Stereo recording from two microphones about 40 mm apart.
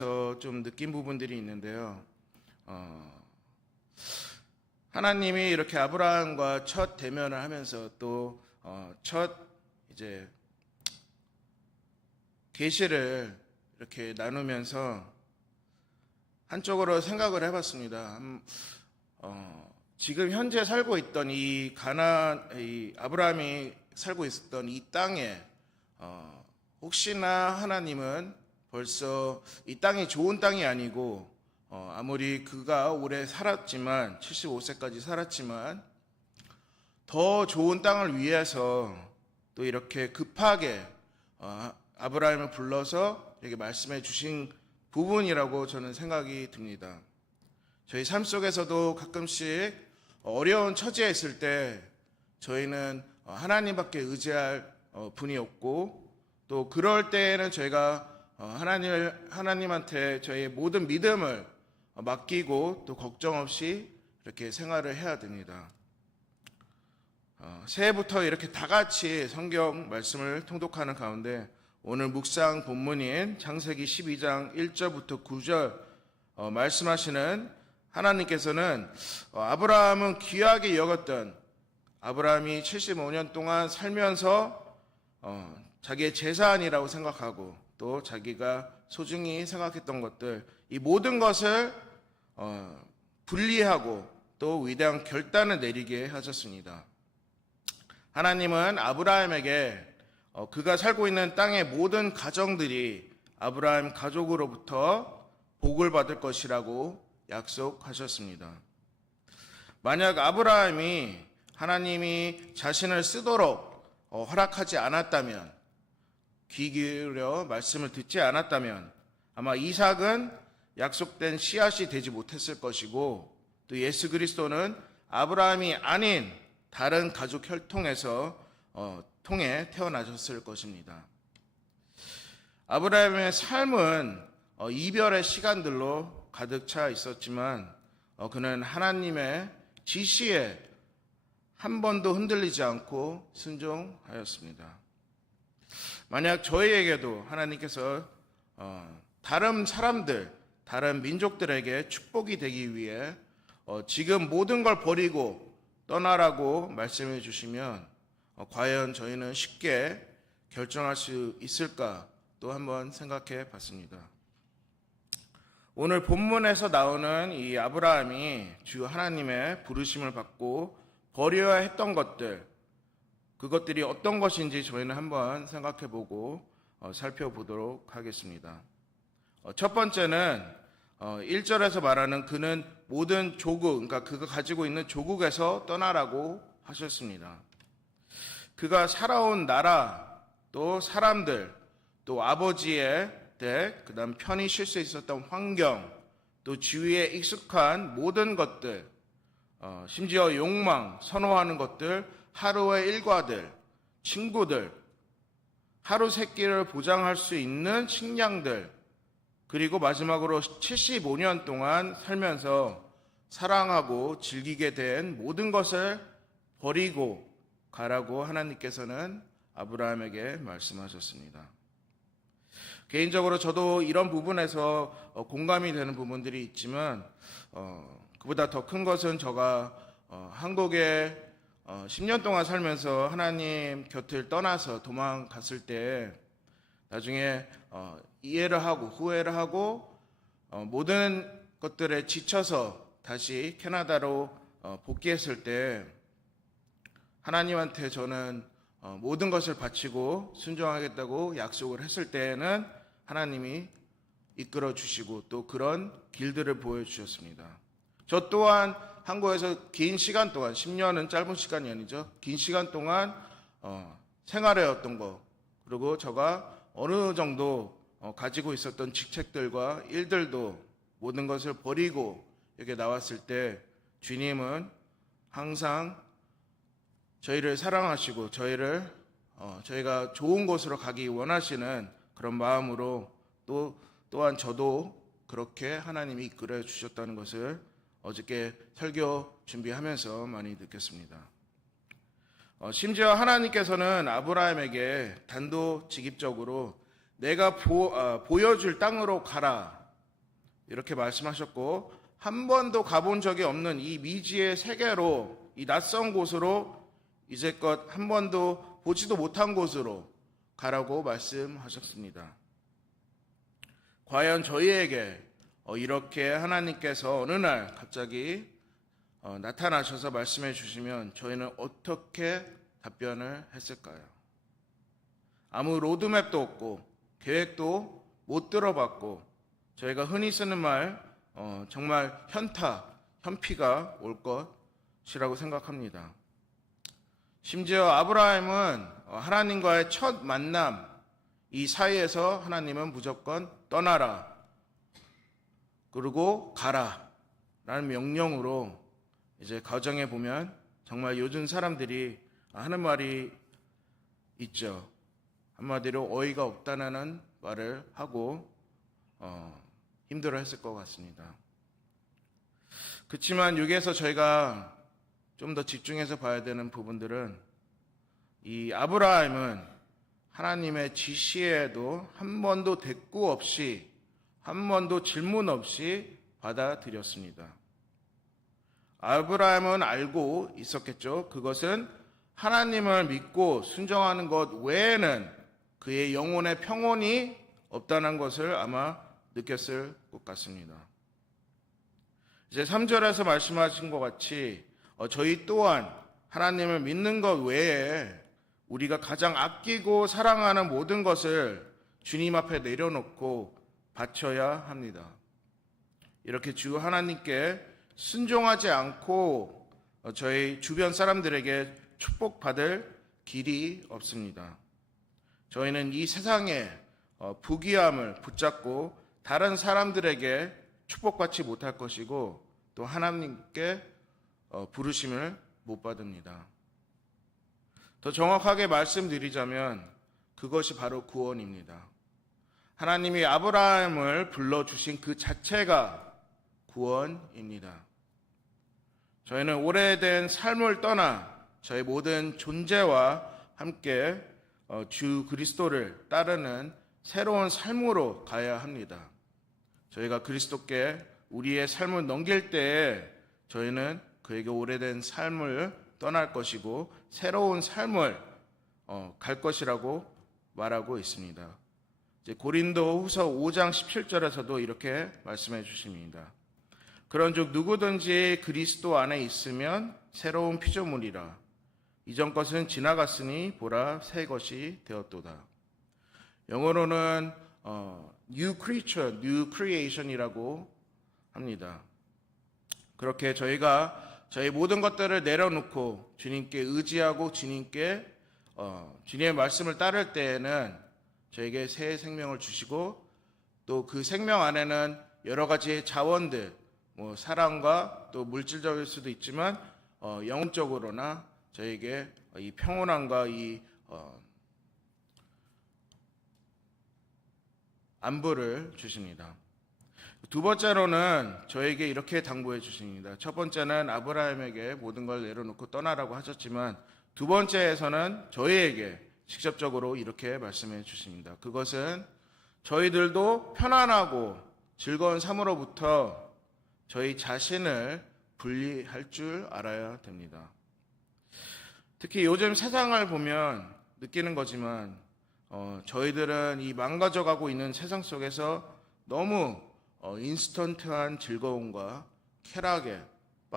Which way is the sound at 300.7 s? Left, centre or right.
Right.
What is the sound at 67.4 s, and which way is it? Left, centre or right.
A man's voice, right.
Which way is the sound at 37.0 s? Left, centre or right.
Right.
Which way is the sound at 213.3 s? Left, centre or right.
Centre.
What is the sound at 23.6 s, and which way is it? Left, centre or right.
Mantra, centre.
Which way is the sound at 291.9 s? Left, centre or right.
Right.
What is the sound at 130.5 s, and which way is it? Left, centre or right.
A man's voice, right.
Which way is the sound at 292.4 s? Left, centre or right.
Right.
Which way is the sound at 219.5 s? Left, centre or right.
Right.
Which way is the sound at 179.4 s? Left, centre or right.
Right.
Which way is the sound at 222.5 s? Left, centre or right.
Right.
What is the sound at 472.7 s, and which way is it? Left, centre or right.
A man's voice, right.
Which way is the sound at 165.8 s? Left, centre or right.
Right.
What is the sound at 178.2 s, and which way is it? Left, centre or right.
A man's voice, right.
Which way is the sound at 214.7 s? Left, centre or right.
Right.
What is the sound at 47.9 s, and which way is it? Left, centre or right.
A man's voice, centre.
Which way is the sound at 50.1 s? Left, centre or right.
Centre.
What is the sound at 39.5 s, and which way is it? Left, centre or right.
A man's voice, centre.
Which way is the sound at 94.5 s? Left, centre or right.
Centre.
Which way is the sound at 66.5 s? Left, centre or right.
Centre.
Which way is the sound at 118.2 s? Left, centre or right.
Right.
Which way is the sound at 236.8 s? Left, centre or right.
Right.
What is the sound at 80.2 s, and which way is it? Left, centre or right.
A man's voice, right.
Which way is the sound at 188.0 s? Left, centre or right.
Right.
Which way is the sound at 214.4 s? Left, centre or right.
Centre.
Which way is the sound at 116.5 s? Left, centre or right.
Centre.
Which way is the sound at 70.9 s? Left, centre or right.
Centre.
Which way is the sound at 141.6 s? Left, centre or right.
Right.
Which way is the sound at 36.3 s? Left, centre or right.
Centre.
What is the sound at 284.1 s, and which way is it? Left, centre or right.
A man's voice, right.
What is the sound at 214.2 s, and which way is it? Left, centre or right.
Speech, centre.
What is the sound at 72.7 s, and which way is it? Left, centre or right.
A man's voice, right.